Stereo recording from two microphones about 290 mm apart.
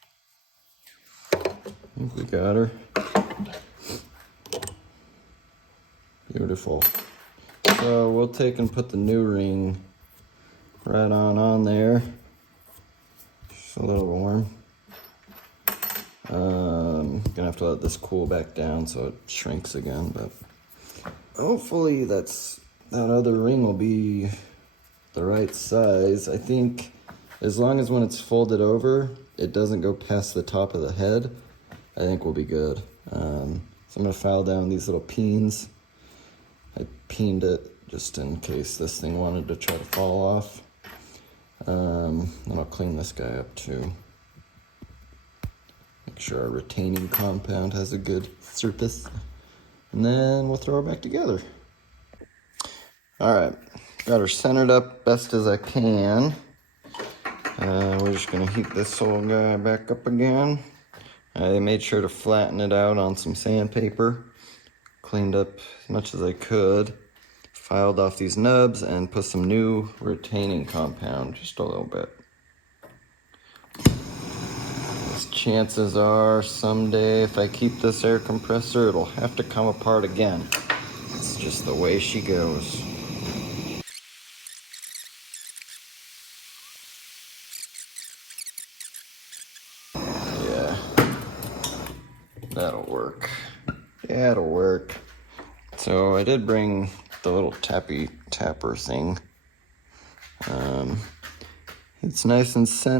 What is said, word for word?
I think we got her. Beautiful. So we'll take and put the new ring right on on there. Just a little warm. Um, gonna have to let this cool back down so it shrinks again, but hopefully that's that other ring will be the right size. I think as long as when it's folded over, it doesn't go past the top of the head, I think we'll be good. Um, so I'm gonna file down these little peens. I peened it just in case this thing wanted to try to fall off. Um, then I'll clean this guy up too. Make sure our retaining compound has a good surface. And then we'll throw her back together. All right, got her centered up best as I can. Uh, we're just gonna heat this old guy back up again. I made sure to flatten it out on some sandpaper. Cleaned up as much as I could. Filed off these nubs and put some new retaining compound, just a little bit. As chances are someday if I keep this air compressor, it'll have to come apart again. It's just the way she goes. Yeah, that'll work. Yeah, it'll work. So I did bring the little tappy tapper thing. Um, it's nice and centered.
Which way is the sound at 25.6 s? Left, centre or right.
Right.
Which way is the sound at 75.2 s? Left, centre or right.
Centre.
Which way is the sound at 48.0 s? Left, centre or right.
Centre.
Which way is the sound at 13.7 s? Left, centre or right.
Right.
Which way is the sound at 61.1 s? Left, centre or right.
Centre.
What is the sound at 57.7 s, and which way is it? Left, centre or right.
Speech, right.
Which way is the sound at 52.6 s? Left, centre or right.
Centre.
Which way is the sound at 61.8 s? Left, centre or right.
Right.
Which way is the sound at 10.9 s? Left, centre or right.
Right.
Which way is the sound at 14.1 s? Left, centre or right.
Right.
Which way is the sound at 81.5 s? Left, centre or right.
Right.